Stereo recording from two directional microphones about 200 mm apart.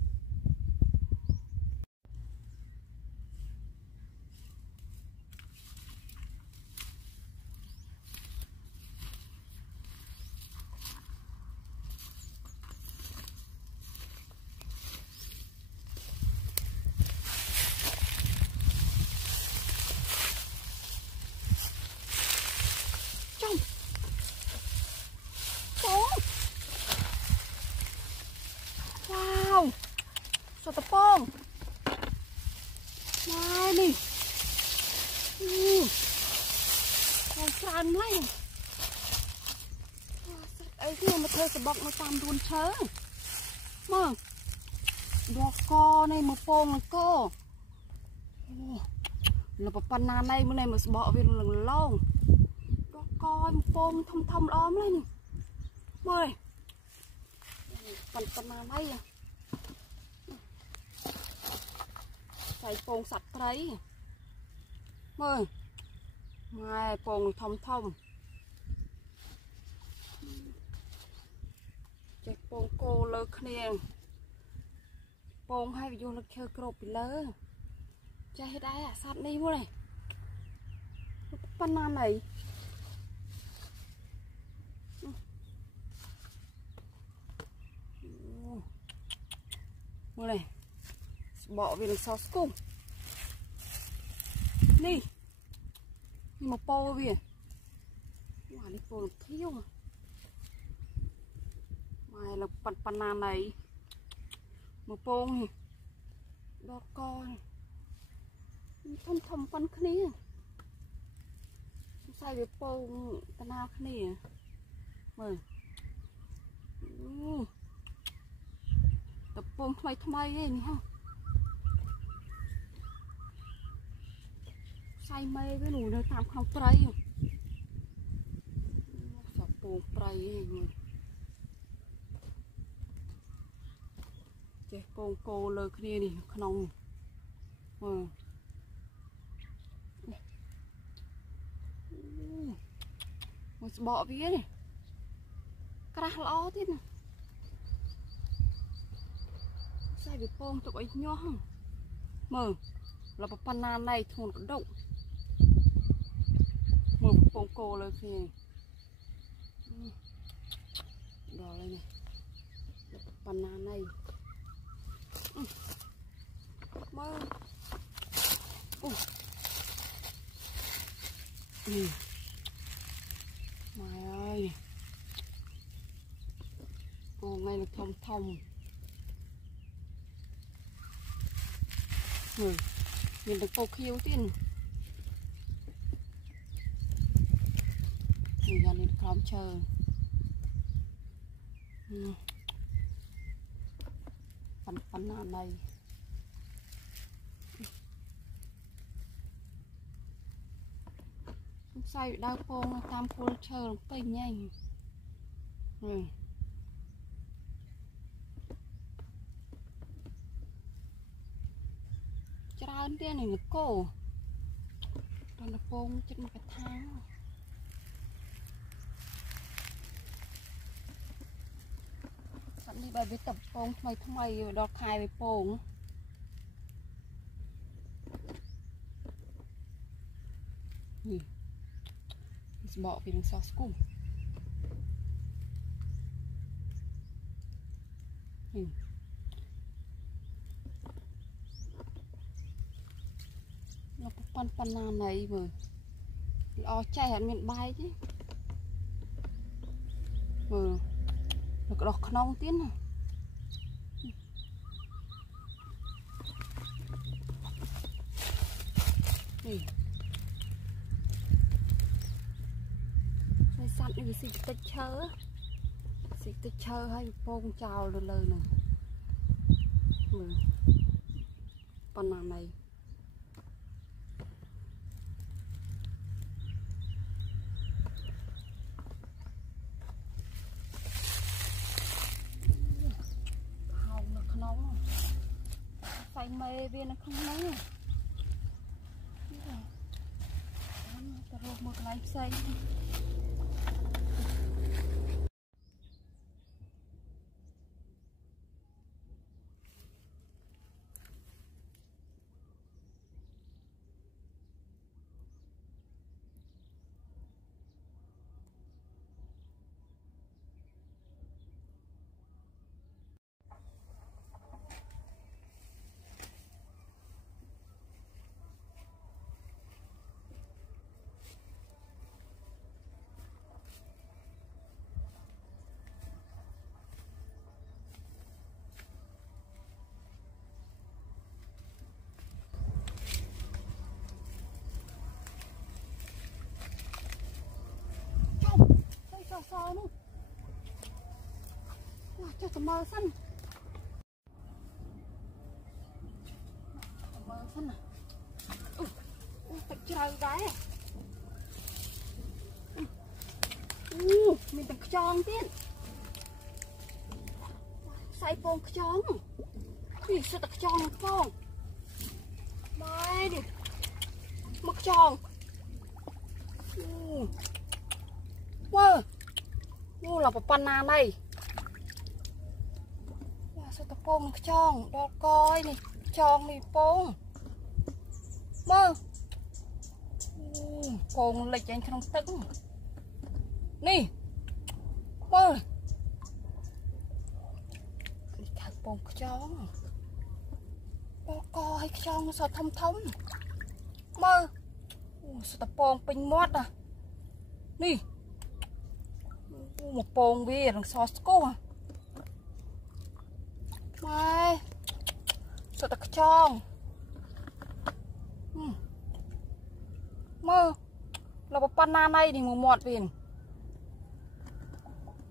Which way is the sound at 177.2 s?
25° left (ahead or behind).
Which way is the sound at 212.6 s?
25° left (ahead or behind).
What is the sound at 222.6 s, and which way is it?
Speech, 25° left (ahead or behind).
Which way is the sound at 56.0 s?
10° left (ahead or behind).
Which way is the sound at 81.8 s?
15° left (ahead or behind).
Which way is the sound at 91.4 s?
15° left (ahead or behind).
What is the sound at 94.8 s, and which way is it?
Speech, 10° left (ahead or behind).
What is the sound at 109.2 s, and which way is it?
Speech, 15° left (ahead or behind).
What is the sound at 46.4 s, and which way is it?
Speech, 15° left (ahead or behind).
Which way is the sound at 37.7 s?
10° left (ahead or behind).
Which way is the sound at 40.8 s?
15° left (ahead or behind).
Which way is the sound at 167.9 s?
15° left (ahead or behind).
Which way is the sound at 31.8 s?
20° right (ahead or behind).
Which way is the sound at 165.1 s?
15° left (ahead or behind).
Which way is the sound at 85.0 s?
15° left (ahead or behind).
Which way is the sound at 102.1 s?
15° left (ahead or behind).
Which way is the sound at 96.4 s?
15° left (ahead or behind).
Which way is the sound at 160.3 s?
20° left (ahead or behind).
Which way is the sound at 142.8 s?
15° left (ahead or behind).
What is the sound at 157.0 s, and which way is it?
Speech, 5° left (ahead or behind).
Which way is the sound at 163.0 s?
20° left (ahead or behind).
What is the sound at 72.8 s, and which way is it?
Speech, 10° left (ahead or behind).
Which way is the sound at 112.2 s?
15° left (ahead or behind).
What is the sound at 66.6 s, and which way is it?
Speech, 15° left (ahead or behind).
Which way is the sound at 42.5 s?
5° left (ahead or behind).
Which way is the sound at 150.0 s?
10° left (ahead or behind).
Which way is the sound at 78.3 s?
25° left (ahead or behind).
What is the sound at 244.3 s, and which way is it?
Speech, 25° left (ahead or behind).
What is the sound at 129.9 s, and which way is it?
Speech, 20° left (ahead or behind).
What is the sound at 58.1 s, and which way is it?
Speech, 20° left (ahead or behind).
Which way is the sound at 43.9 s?
5° left (ahead or behind).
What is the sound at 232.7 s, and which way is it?
Speech, 30° left (ahead or behind).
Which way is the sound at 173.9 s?
30° left (ahead or behind).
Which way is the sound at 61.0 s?
20° left (ahead or behind).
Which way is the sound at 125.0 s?
15° left (ahead or behind).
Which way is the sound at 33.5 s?
5° left (ahead or behind).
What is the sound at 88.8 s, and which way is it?
Chicken, 10° left (ahead or behind).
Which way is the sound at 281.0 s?
15° right (ahead or behind).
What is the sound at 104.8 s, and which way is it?
Speech, 10° left (ahead or behind).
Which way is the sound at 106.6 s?
15° left (ahead or behind).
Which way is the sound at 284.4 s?
10° left (ahead or behind).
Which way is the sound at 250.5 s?
15° left (ahead or behind).